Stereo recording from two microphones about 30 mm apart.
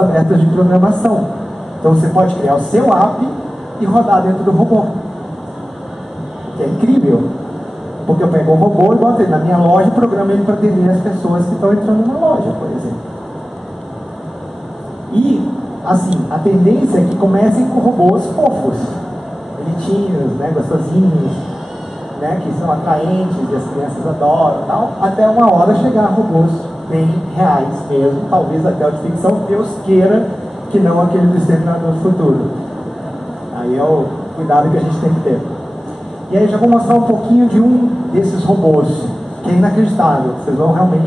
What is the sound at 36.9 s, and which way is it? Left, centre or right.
Speech, right.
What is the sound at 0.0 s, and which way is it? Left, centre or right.
A man's voice, centre.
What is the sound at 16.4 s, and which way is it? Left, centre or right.
Speech, centre.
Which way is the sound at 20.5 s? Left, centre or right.
Centre.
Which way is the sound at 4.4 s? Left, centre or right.
Centre.